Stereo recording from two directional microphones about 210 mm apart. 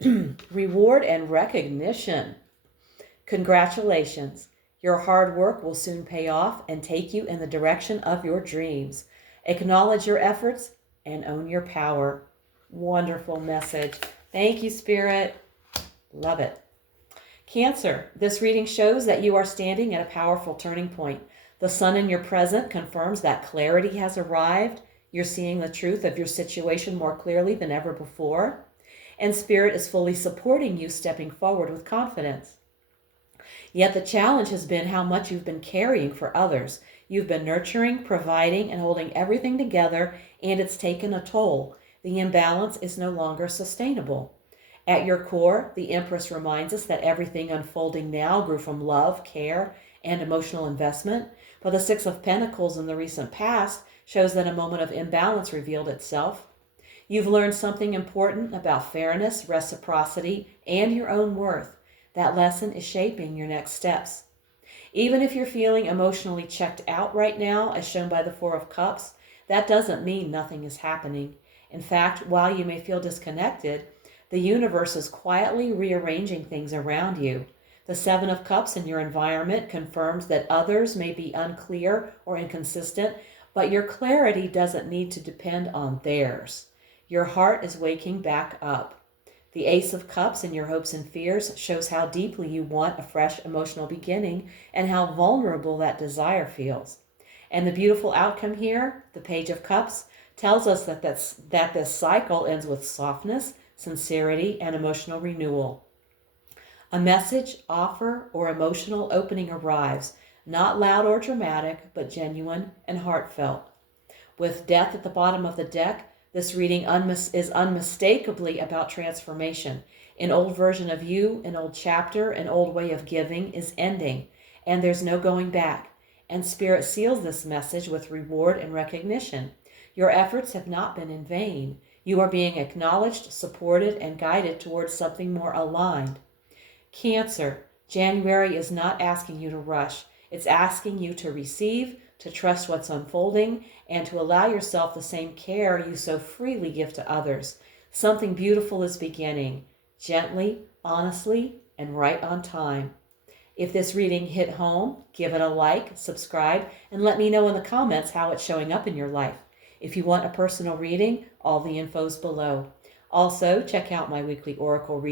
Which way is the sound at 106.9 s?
35° right (ahead or behind).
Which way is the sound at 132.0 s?
40° right (ahead or behind).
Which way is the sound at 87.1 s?
40° right (ahead or behind).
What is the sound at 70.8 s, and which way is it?
Speech, 40° right (ahead or behind).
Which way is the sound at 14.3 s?
40° right (ahead or behind).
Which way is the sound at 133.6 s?
40° right (ahead or behind).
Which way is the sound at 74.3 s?
40° right (ahead or behind).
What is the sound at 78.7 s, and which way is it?
Speech, 40° right (ahead or behind).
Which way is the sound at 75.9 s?
40° right (ahead or behind).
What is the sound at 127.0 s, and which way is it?
Speech, 45° right (ahead or behind).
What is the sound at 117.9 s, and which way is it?
Speech, 40° right (ahead or behind).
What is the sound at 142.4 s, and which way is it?
Speech, 40° right (ahead or behind).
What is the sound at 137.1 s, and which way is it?
Speech, 40° right (ahead or behind).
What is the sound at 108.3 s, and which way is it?
Speech, 40° right (ahead or behind).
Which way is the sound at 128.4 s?
40° right (ahead or behind).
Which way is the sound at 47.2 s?
40° right (ahead or behind).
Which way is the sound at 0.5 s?
35° right (ahead or behind).